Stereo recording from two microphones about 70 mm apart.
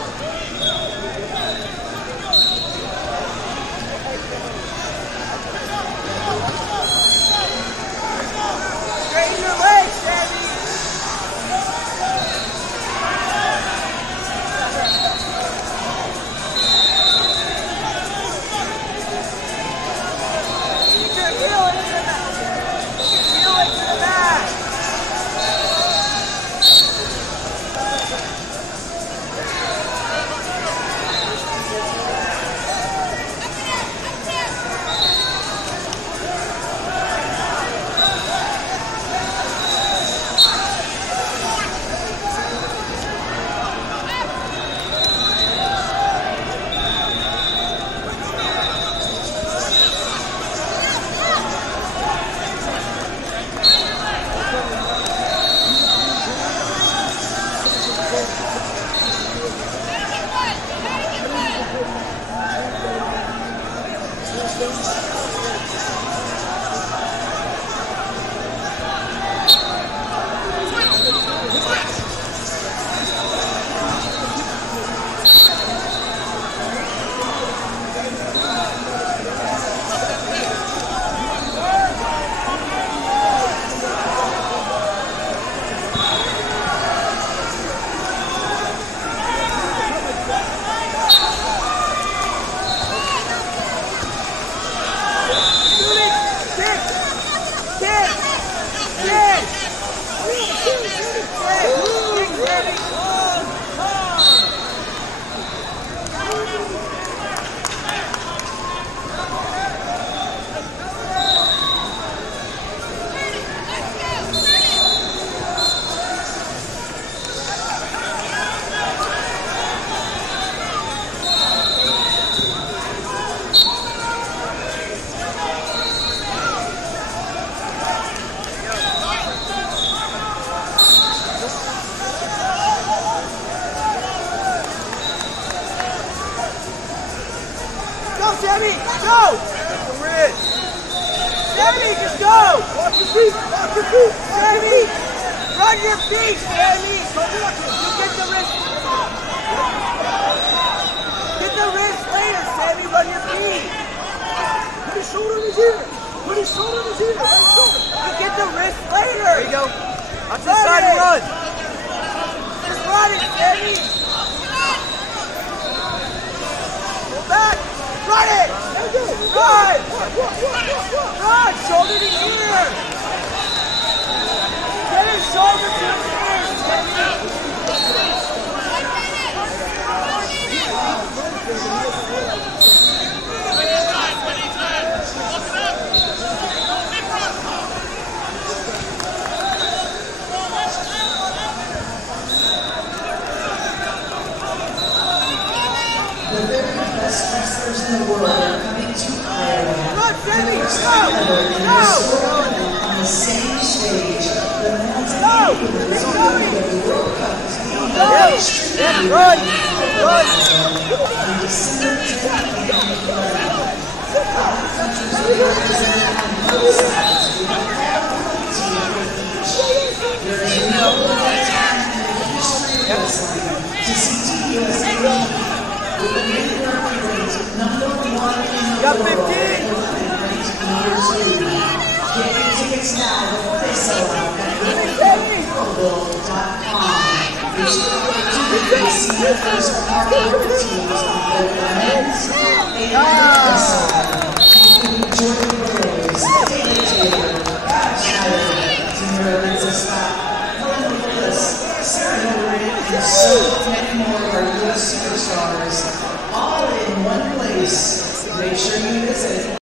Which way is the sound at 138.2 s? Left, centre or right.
Right.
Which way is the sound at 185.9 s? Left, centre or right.
Left.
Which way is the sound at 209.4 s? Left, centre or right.
Centre.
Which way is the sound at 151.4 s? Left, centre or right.
Right.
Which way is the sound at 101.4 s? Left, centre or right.
Right.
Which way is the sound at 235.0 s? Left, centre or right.
Right.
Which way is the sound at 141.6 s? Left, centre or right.
Right.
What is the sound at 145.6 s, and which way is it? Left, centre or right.
Basketball bounce, right.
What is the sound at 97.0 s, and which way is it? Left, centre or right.
Vehicle, right.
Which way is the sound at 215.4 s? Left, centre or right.
Right.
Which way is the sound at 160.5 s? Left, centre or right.
Right.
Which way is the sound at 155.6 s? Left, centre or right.
Right.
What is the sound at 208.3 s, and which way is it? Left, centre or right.
Speech, centre.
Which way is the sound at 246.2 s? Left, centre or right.
Right.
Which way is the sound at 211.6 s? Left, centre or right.
Centre.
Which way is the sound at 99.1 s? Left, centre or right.
Right.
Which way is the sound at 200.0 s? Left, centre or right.
Right.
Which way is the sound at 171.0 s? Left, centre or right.
Right.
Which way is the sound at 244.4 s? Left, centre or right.
Right.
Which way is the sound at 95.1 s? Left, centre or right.
Centre.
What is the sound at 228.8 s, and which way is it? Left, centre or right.
Speech, right.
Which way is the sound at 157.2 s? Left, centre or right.
Right.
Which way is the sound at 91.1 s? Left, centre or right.
Centre.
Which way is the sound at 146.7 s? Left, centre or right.
Right.